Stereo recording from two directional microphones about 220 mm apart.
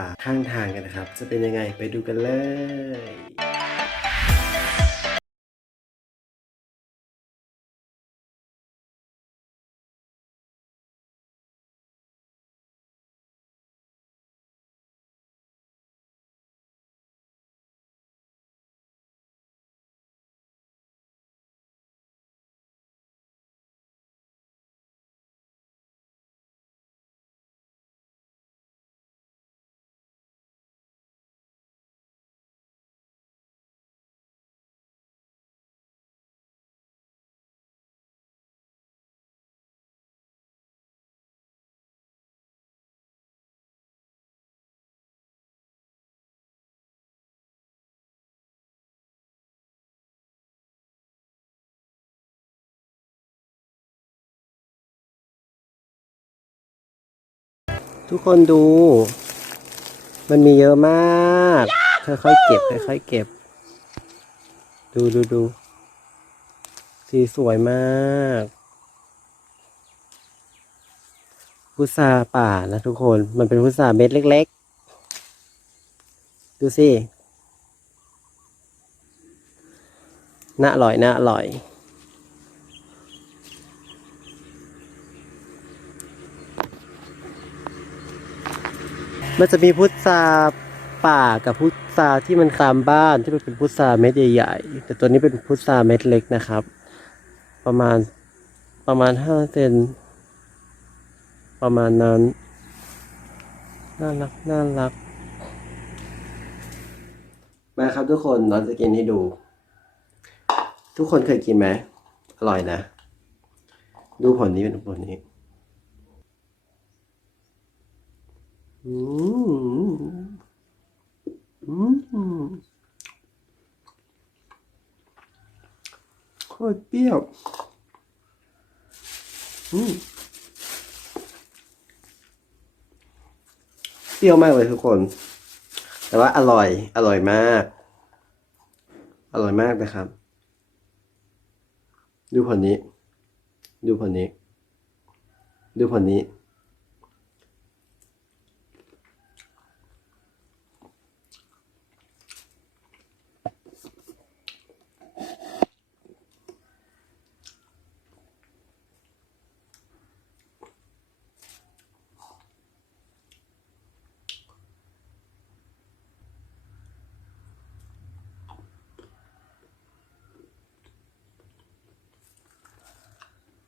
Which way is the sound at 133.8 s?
Centre (ahead or behind).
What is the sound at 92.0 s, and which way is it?
Speech, centre (ahead or behind).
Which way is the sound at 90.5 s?
50° left (ahead or behind).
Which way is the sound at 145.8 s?
Centre (ahead or behind).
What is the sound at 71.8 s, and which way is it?
Speech, 5° left (ahead or behind).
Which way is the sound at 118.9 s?
10° left (ahead or behind).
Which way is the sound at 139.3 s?
Centre (ahead or behind).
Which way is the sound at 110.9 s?
10° left (ahead or behind).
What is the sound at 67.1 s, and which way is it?
Speech, 10° left (ahead or behind).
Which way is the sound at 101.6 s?
Centre (ahead or behind).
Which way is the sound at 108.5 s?
Centre (ahead or behind).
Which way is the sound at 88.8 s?
55° left (ahead or behind).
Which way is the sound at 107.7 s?
Centre (ahead or behind).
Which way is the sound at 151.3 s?
5° left (ahead or behind).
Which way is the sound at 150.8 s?
Centre (ahead or behind).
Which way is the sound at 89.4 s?
10° left (ahead or behind).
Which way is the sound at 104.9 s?
35° right (ahead or behind).